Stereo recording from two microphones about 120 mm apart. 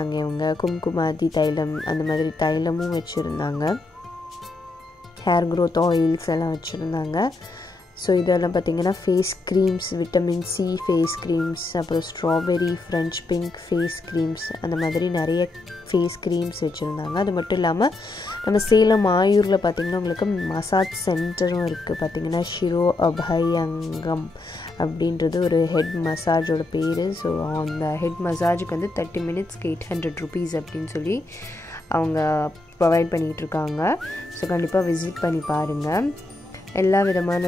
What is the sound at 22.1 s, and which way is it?
Speech, 35° left (ahead or behind).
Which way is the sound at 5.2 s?
35° left (ahead or behind).